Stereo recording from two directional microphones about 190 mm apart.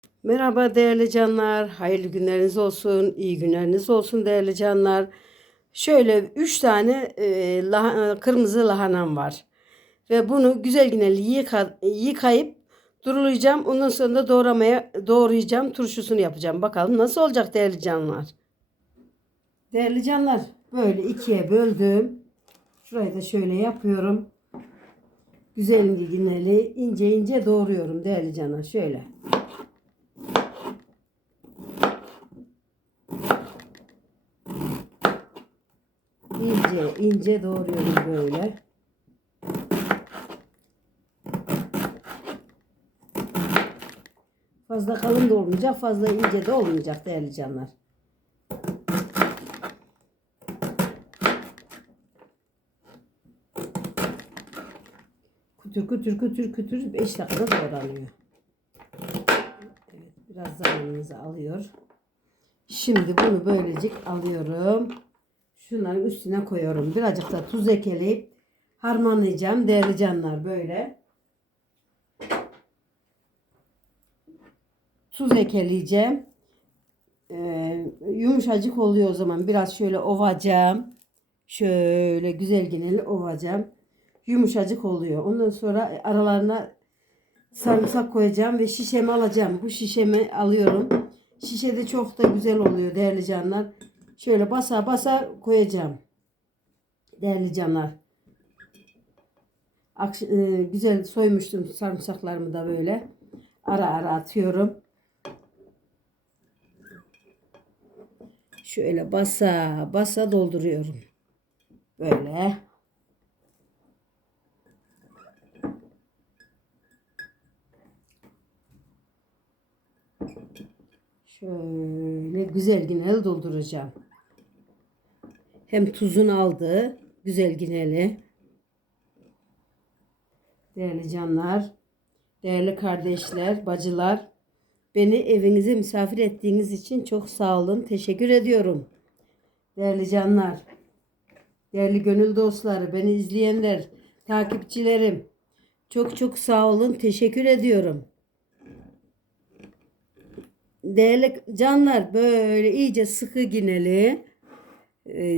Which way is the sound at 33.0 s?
5° right (ahead or behind).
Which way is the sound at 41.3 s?
10° right (ahead or behind).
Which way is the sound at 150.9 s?
40° right (ahead or behind).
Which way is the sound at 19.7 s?
45° right (ahead or behind).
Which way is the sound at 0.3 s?
5° right (ahead or behind).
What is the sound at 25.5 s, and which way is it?
A woman's voice, 15° right (ahead or behind).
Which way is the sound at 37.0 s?
10° right (ahead or behind).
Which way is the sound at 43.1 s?
10° right (ahead or behind).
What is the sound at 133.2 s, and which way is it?
A woman's voice, 25° right (ahead or behind).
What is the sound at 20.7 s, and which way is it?
Speech, 20° right (ahead or behind).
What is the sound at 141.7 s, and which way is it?
A woman's voice, 15° right (ahead or behind).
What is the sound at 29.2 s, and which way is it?
Chopping, 5° right (ahead or behind).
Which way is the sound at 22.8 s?
15° right (ahead or behind).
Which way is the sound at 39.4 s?
10° right (ahead or behind).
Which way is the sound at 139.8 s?
20° right (ahead or behind).